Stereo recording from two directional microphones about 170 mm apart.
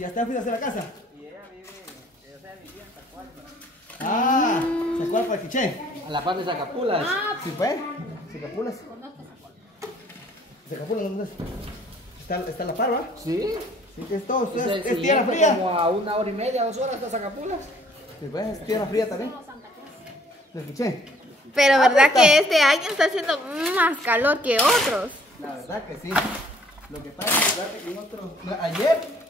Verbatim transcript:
¿Ya están fuiste a hacer la casa? Y ella vive, o sea, vivía en Zacualpa. Ah, Zacualpa, Quiché. A la par de Zacapulas. Ah, ¿sí fue? Zacapulas. Conozco Zacualpa. Zacapulas, ¿dónde es? ¿Está, está a la par, ¿va? Sí. Sí, que es todo. Es, es, es tierra fría. Como a una hora y media, dos horas hasta Zacapulas. Sí, pues, es tierra fría también. ¿Le escuché? Pero ah, verdad que este año está haciendo más calor que otros. La verdad que sí. Lo que pasa es que en otro... Ayer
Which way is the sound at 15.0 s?
45° left (ahead or behind).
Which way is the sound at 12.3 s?
65° left (ahead or behind).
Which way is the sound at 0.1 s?
50° left (ahead or behind).